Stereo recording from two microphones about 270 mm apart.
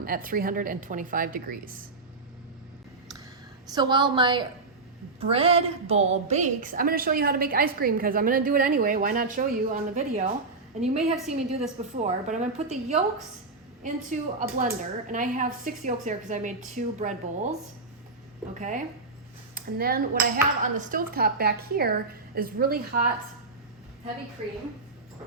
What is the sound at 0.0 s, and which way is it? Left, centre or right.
A woman's voice, right.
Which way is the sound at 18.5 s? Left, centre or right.
Right.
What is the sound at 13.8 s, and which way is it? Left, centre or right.
A woman's voice, right.